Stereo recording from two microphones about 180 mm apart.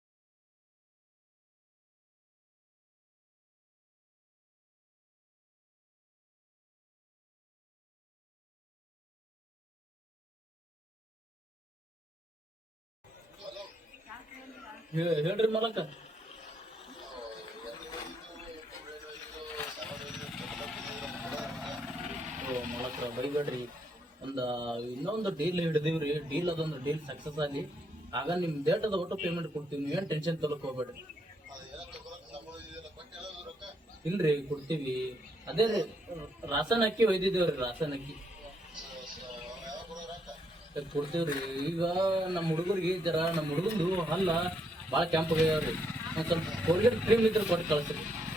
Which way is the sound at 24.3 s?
25° right (ahead or behind).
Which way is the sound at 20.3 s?
Centre (ahead or behind).